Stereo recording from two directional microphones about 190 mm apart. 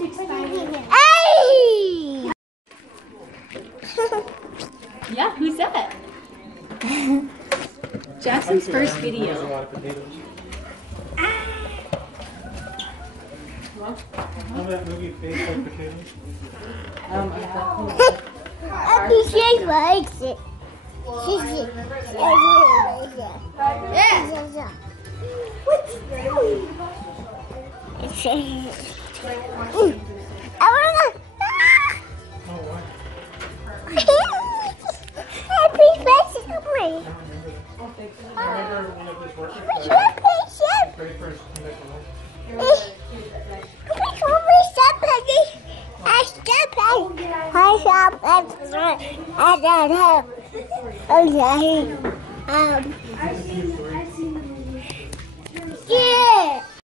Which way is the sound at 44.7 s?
30° left (ahead or behind).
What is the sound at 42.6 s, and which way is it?
Speech, 15° left (ahead or behind).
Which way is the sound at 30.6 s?
10° left (ahead or behind).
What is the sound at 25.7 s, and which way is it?
Speech, 15° right (ahead or behind).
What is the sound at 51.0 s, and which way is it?
Speech, 10° left (ahead or behind).